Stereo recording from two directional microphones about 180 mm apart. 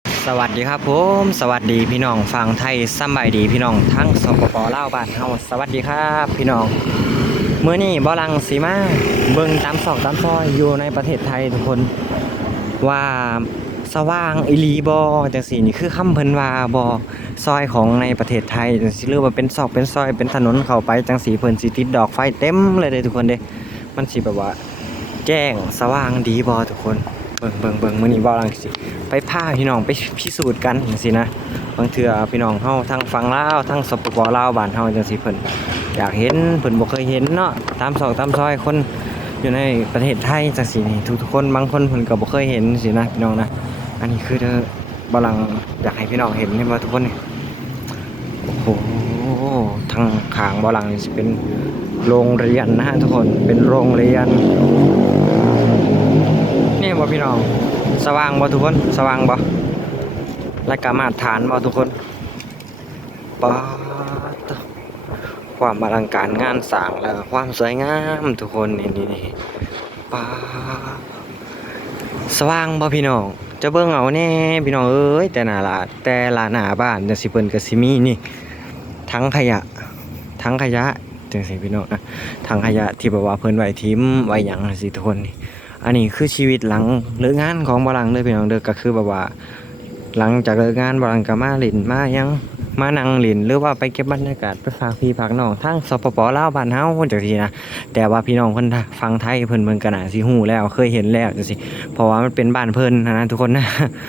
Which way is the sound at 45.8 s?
5° left (ahead or behind).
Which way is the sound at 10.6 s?
20° right (ahead or behind).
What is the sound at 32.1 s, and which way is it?
Speech, 10° right (ahead or behind).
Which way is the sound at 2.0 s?
Centre (ahead or behind).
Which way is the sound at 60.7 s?
5° left (ahead or behind).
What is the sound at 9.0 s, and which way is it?
Vehicle, 45° left (ahead or behind).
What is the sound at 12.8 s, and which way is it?
Speech, 10° right (ahead or behind).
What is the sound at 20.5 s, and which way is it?
A man's voice, 20° left (ahead or behind).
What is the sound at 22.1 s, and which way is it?
Speech, 15° left (ahead or behind).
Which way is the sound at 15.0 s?
15° right (ahead or behind).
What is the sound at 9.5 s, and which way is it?
Speech, 45° left (ahead or behind).